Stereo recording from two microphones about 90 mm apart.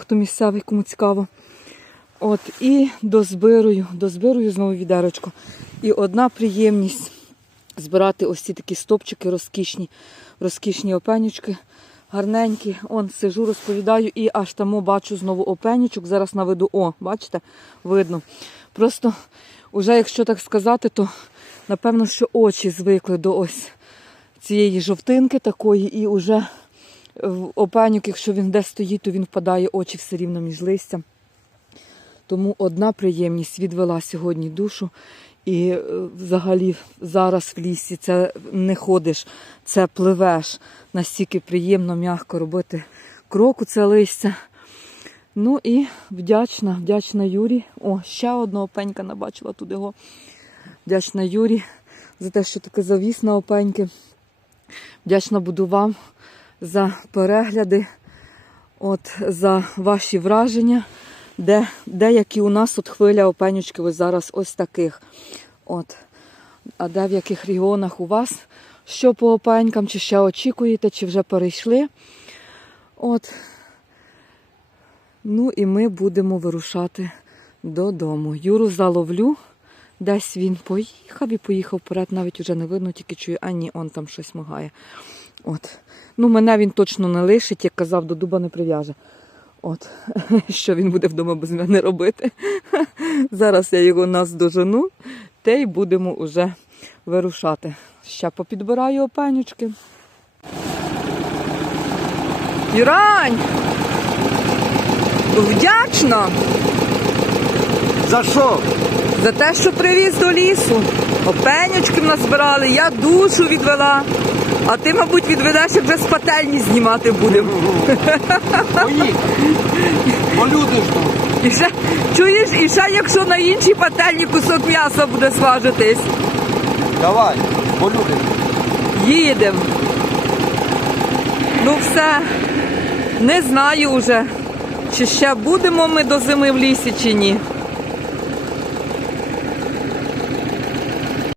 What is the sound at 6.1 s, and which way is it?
Speech, centre (ahead or behind).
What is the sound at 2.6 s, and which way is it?
Speech, centre (ahead or behind).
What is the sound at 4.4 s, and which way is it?
Speech, 5° left (ahead or behind).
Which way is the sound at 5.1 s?
30° left (ahead or behind).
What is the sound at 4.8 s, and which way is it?
Speech, 15° left (ahead or behind).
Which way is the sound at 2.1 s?
10° left (ahead or behind).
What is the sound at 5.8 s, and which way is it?
Speech, 20° left (ahead or behind).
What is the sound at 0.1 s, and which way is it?
Speech, 20° left (ahead or behind).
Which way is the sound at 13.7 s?
5° right (ahead or behind).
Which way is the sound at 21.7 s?
20° left (ahead or behind).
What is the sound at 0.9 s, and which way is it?
Speech, 35° left (ahead or behind).